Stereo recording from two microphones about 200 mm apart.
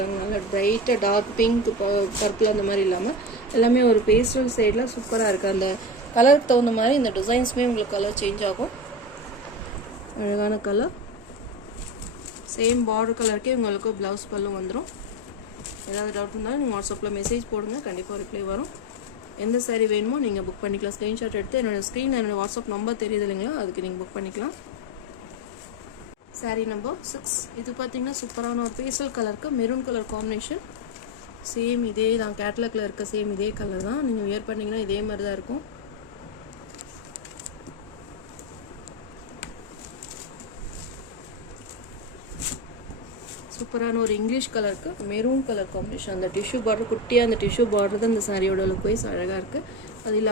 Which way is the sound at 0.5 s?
45° left (ahead or behind).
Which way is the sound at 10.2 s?
50° left (ahead or behind).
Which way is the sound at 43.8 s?
65° left (ahead or behind).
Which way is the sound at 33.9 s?
55° left (ahead or behind).